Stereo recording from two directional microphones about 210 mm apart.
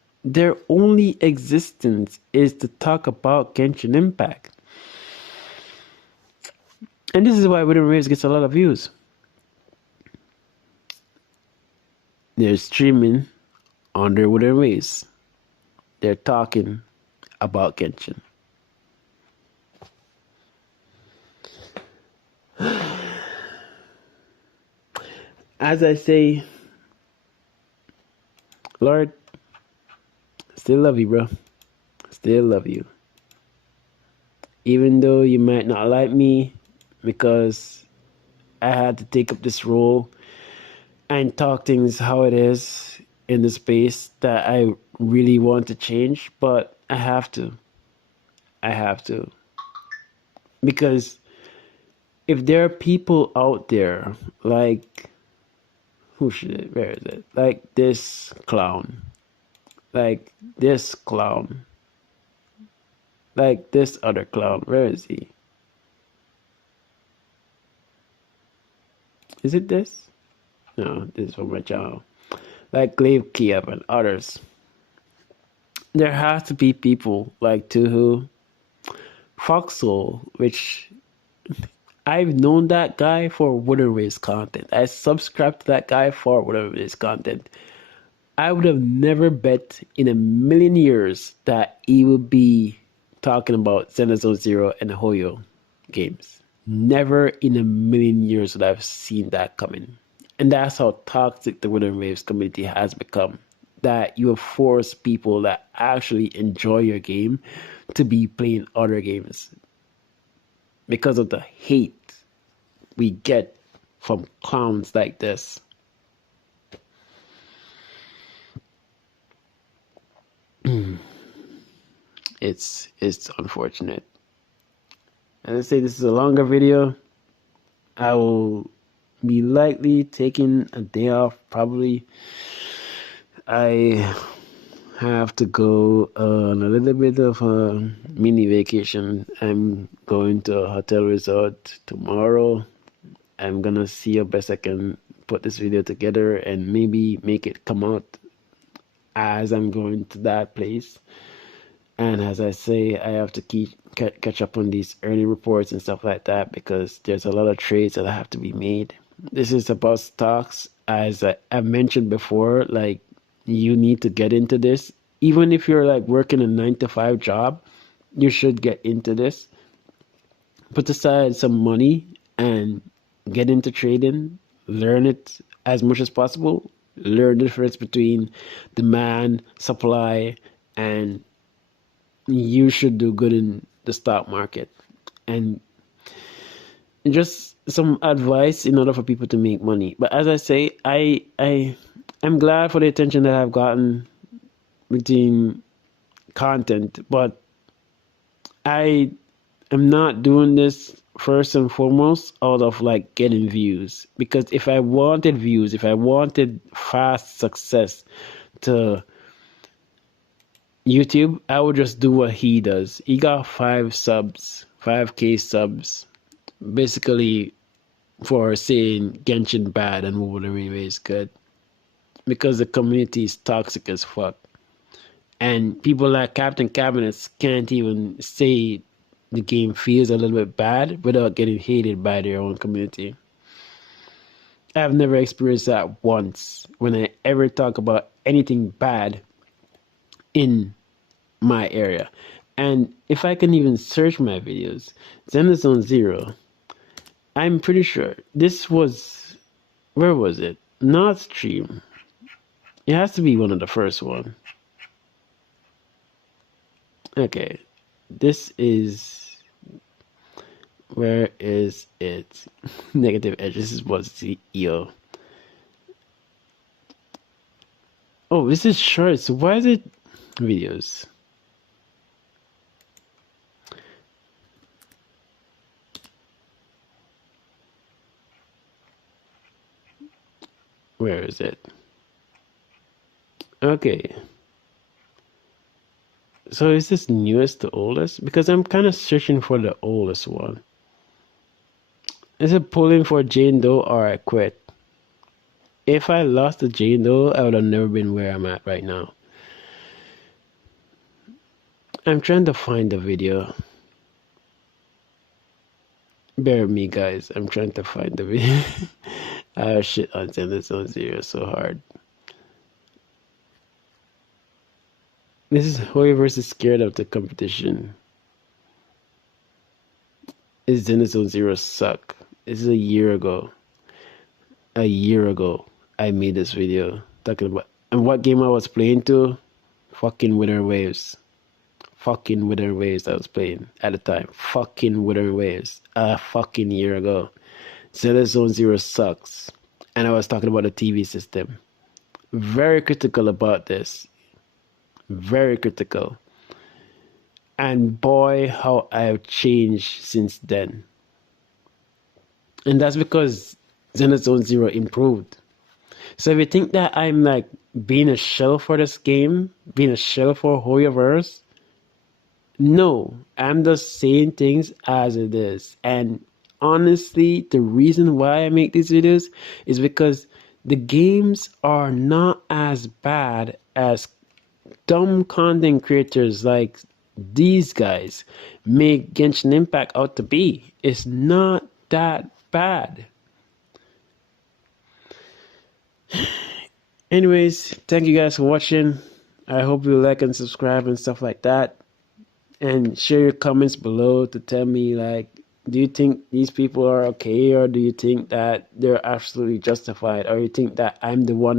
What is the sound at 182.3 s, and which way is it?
Speech, 25° left (ahead or behind).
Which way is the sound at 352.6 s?
25° left (ahead or behind).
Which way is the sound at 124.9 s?
25° left (ahead or behind).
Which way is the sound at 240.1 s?
25° left (ahead or behind).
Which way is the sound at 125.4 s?
15° left (ahead or behind).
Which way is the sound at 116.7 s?
50° left (ahead or behind).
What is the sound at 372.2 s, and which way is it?
Speech, 30° left (ahead or behind).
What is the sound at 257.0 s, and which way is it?
Speech, 35° left (ahead or behind).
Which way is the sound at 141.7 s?
40° left (ahead or behind).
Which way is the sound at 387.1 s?
30° left (ahead or behind).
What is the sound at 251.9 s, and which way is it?
Dog, 40° left (ahead or behind).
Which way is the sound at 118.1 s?
30° left (ahead or behind).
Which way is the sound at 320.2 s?
30° left (ahead or behind).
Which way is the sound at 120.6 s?
30° left (ahead or behind).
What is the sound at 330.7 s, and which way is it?
Speech, 30° left (ahead or behind).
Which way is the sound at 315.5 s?
30° left (ahead or behind).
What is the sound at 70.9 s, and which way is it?
Speech, 35° left (ahead or behind).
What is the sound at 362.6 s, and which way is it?
Speech, 25° left (ahead or behind).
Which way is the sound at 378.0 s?
25° left (ahead or behind).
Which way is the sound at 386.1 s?
30° left (ahead or behind).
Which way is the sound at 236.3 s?
30° left (ahead or behind).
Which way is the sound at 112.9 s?
35° left (ahead or behind).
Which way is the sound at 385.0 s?
15° left (ahead or behind).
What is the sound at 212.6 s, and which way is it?
Speech, 30° left (ahead or behind).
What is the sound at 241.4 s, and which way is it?
Speech, 30° left (ahead or behind).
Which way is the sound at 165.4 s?
30° left (ahead or behind).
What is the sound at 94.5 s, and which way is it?
Speech, 45° left (ahead or behind).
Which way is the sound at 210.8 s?
30° left (ahead or behind).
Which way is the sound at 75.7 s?
45° left (ahead or behind).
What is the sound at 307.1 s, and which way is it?
Speech, 30° left (ahead or behind).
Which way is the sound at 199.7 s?
30° left (ahead or behind).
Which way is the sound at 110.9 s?
40° left (ahead or behind).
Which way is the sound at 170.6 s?
25° left (ahead or behind).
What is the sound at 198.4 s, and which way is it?
Clicking, 30° left (ahead or behind).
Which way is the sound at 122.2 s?
40° left (ahead or behind).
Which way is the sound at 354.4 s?
25° left (ahead or behind).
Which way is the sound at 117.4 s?
25° left (ahead or behind).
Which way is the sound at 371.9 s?
15° left (ahead or behind).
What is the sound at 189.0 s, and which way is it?
Speech, 30° left (ahead or behind).